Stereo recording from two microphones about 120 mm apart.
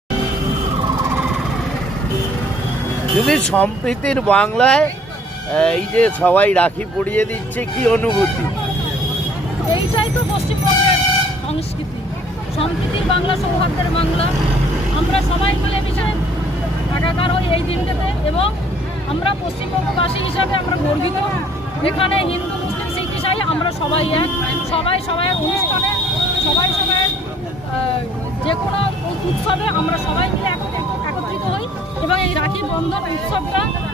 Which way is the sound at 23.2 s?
50° left (ahead or behind).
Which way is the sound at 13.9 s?
55° left (ahead or behind).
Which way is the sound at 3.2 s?
5° left (ahead or behind).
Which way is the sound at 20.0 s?
50° left (ahead or behind).